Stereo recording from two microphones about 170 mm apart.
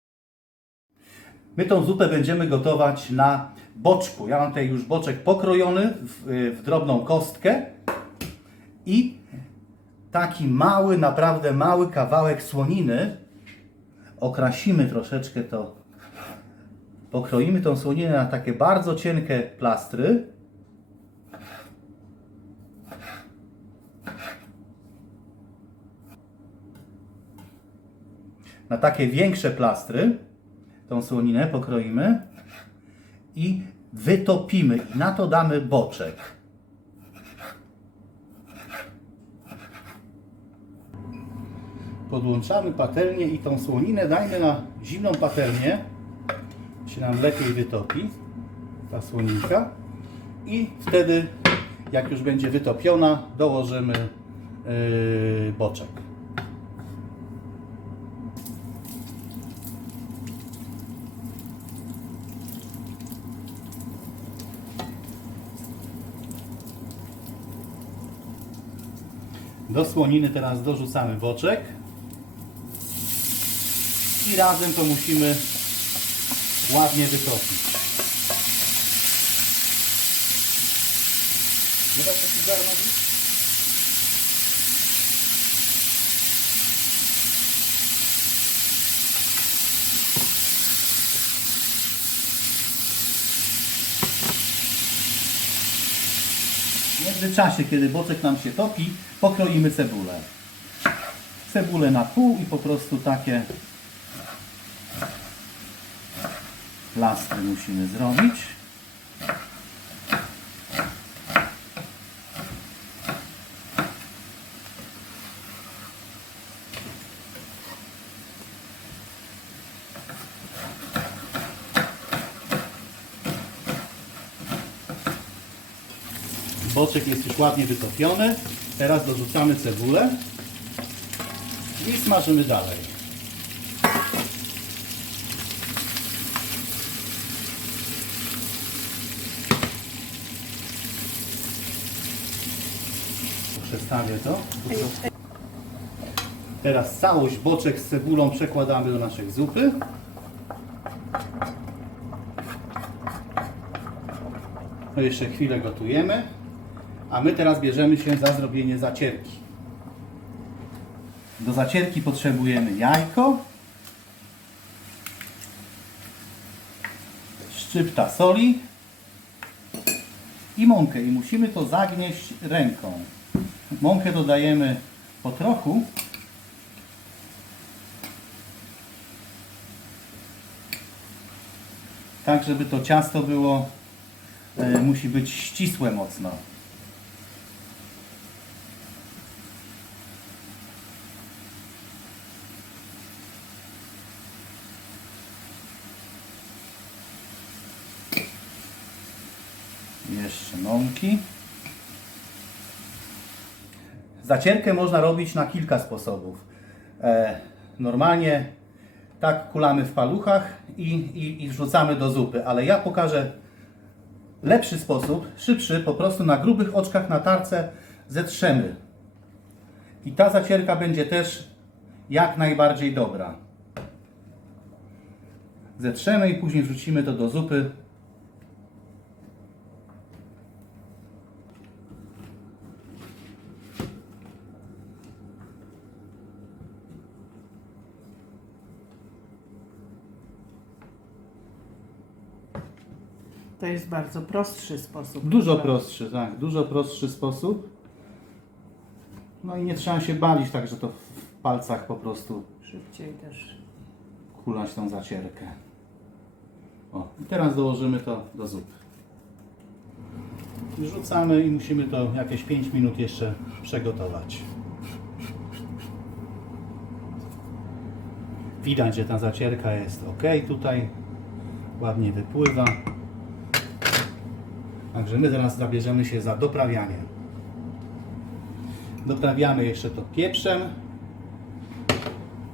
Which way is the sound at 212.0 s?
Centre (ahead or behind).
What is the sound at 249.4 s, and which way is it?
Speech, 15° right (ahead or behind).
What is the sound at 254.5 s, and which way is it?
Speech, 15° right (ahead or behind).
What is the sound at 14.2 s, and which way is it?
Speech, 15° right (ahead or behind).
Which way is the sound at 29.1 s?
15° right (ahead or behind).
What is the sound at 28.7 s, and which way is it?
A man's voice, 5° right (ahead or behind).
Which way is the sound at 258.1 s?
30° right (ahead or behind).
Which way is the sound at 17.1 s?
15° right (ahead or behind).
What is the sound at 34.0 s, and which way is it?
A man's voice, centre (ahead or behind).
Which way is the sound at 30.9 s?
10° right (ahead or behind).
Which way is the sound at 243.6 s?
15° right (ahead or behind).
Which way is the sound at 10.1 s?
5° right (ahead or behind).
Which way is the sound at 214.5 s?
15° right (ahead or behind).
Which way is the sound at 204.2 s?
15° right (ahead or behind).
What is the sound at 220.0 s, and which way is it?
Speech, 15° right (ahead or behind).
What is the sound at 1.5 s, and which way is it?
Speech, centre (ahead or behind).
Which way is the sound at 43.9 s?
60° right (ahead or behind).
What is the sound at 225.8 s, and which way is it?
Speech, 10° right (ahead or behind).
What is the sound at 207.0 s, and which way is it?
Speech, centre (ahead or behind).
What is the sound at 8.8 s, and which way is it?
A woman's voice, centre (ahead or behind).